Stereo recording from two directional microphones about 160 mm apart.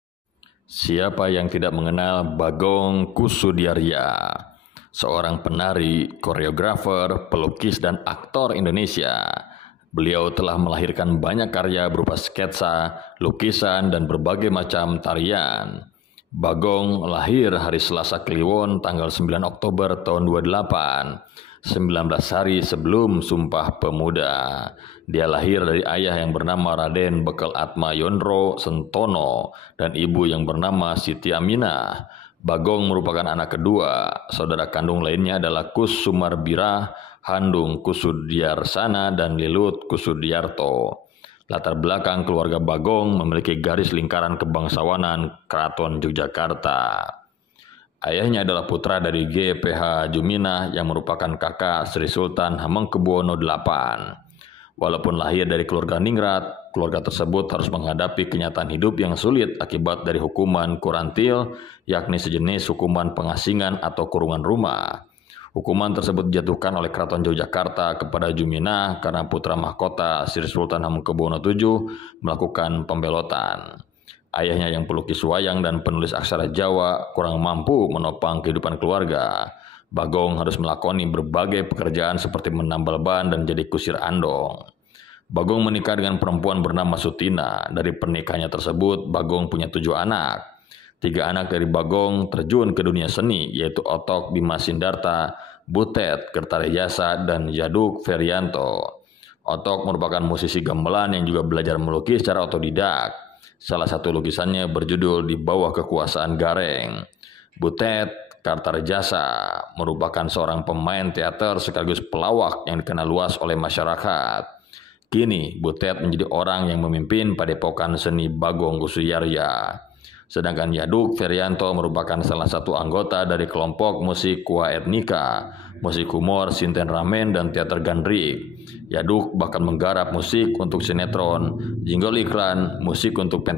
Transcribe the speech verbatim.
Siapa yang tidak mengenal Bagong Kussudiarja, seorang penari, koreografer, pelukis, dan aktor Indonesia. Beliau telah melahirkan banyak karya berupa sketsa, lukisan, dan berbagai macam tarian. Bagong lahir hari Selasa Kliwon tanggal sembilan Oktober tahun dua puluh delapan, sembilan belas hari sebelum Sumpah Pemuda. Dia lahir dari ayah yang bernama Raden Bekel Atma Yondro Sentono dan ibu yang bernama Siti Aminah. Bagong merupakan anak kedua. Saudara kandung lainnya adalah Kus Sumarbira, Handung Kussudiarsana, dan Lilut Kussudiarto. Latar belakang keluarga Bagong memiliki garis lingkaran kebangsawanan Keraton Yogyakarta. Ayahnya adalah putra dari G P H Juminah yang merupakan kakak Sri Sultan Hamengkubuwono delapan. Walaupun lahir dari keluarga ningrat, keluarga tersebut harus menghadapi kenyataan hidup yang sulit akibat dari hukuman kurantil, yakni sejenis hukuman pengasingan atau kurungan rumah. Hukuman tersebut dijatuhkan oleh Keraton Yogyakarta kepada Juminah karena putra mahkota Sri Sultan Hamengkubuwono tujuh melakukan pembelotan. Ayahnya yang pelukis wayang dan penulis aksara Jawa kurang mampu menopang kehidupan keluarga. Bagong harus melakoni berbagai pekerjaan seperti menambal ban dan jadi kusir andong. Bagong menikah dengan perempuan bernama Sutina. Dari pernikahannya tersebut, Bagong punya tujuh anak. Tiga anak dari Bagong terjun ke dunia seni, yaitu Otok Bima Sindarta, Butet Kertarejasa, dan Yaduk Ferianto. Otok merupakan musisi gamelan yang juga belajar melukis secara otodidak. Salah satu lukisannya berjudul Di Bawah Kekuasaan Gareng. Butet Kertarejasa merupakan seorang pemain teater sekaligus pelawak yang dikenal luas oleh masyarakat. Kini Butet menjadi orang yang memimpin padepokan seni Bagong Kussudiarja. Sedangkan Yaduk Ferianto merupakan salah satu anggota dari kelompok musik Kwa Etnika, musik humor Sinten Ramen, dan teater gandrik. Yaduk bahkan menggarap musik untuk sinetron, jingle iklan, musik untuk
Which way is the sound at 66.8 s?
30° left (ahead or behind).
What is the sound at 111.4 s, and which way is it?
A man's voice, 30° left (ahead or behind).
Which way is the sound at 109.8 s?
35° left (ahead or behind).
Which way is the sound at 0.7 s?
40° left (ahead or behind).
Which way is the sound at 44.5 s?
50° left (ahead or behind).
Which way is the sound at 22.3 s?
30° left (ahead or behind).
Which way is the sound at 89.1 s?
30° left (ahead or behind).